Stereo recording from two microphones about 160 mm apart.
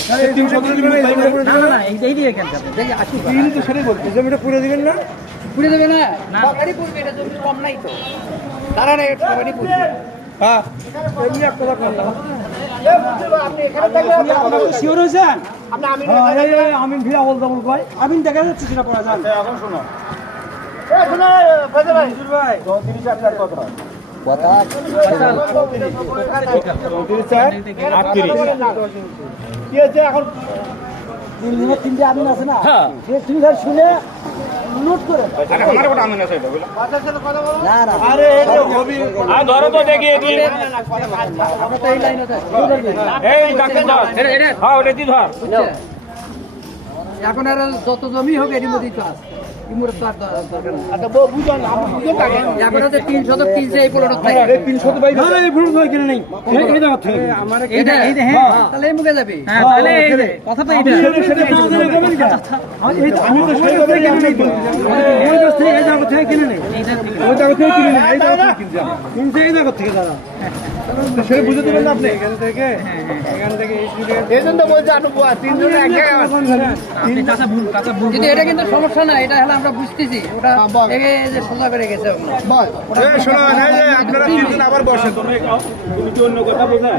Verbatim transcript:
তিনশো না এইটাই দিয়ে কেন দেখি আসুন তো সেটাই বলছি জমিটা পুড়ে দেবেন না পুড়ে দেবে না সরকারি পুড়বে এটা জমি কম নাই তো তারা না সরকারি পুড়বে হ্যাঁ এমনি একটা কথা আপনি এখানে থাকলে আপনারা তো শিওর হয়েছেন আপনি আমিন আমিন ভিয়া বল দাবল ভাই আমিন দেখা যাচ্ছে কিনা পড়া যান এখন শুনো এ শুনো ফেজে ভাই সুর ভাই চৌত্রিশ আপনার কত কথা চৌত্রিশ আটত্রিশ কি আছে এখন তিন দিনের তিনটে আমিন আছে না সে তুমি স্যার শুনে নোট করে আরে আমার কোটা আমিন আছে এটা বলো কথার সাথে কথা বলো না না আরে এটা হবি আ ধরো তো দেখি এদিন আমরা তো এই লাইনে আছে এই ডাক্তার ধর এটা হ্যাঁ ওটা দি ধর এখন আর যত জমি হবে এর মধ্যেই তো আছে ইমুরে তো আর দরকার না আচ্ছা বউ বুঝুন আপনি বুঝুন টাকা এখন আছে তিনশো তো তিনশো এই পলট থাকে এই তিনশো তো ভাই না এই ভুল হয় কিনা নাই এই দাও থাকে আমার এইটা এইটা হ্যাঁ তাহলে এই মুখে যাবে হ্যাঁ তাহলে এই কথা তো এইটা সেটা আমি তো সেই কথা কিনে নাই ওই তো সেই এই জায়গা থেকে কিনে নাই ওই জায়গা থেকে কিনে নাই এই জায়গা থেকে কিনে যা তিনশো এই জায়গা থেকে দাদা সেটা বুঝতে দিবেন না আপনি এখান থেকে এখান থেকে এই জন্য বলছি আপনি তিনজন এক জায়গায় আপনি কাঁচা ভুল কাঁচা ভুল কিন্তু এটা কিন্তু সমস্যা না এটা হলো আমরা বুঝতেছি ওটা এই যে সোজা করে গেছে বল এই শোনো এই যে আপনারা তিনজন আবার বসেন তুমি কি অন্য কথা বোঝা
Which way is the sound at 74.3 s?
90° left.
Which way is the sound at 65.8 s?
90° left.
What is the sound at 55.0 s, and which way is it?
Speech, 90° left.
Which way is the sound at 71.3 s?
70° left (ahead or behind).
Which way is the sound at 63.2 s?
50° left (ahead or behind).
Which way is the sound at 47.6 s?
90° left.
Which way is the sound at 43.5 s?
45° left (ahead or behind).